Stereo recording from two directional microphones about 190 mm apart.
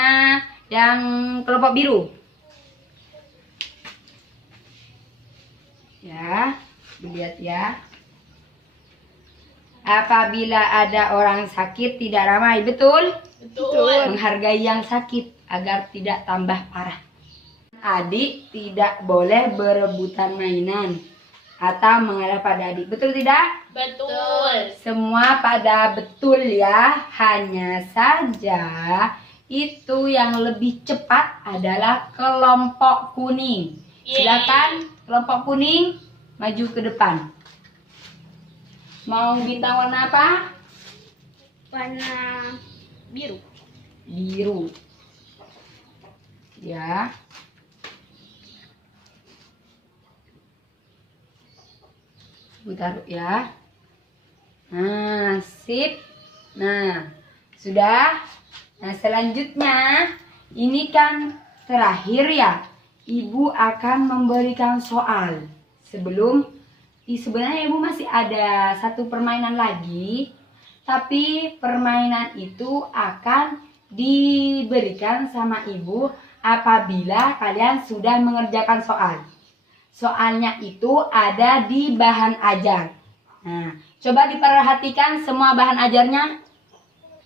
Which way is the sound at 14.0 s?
Centre (ahead or behind).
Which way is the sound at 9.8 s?
Centre (ahead or behind).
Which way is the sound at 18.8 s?
10° left (ahead or behind).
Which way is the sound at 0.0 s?
Centre (ahead or behind).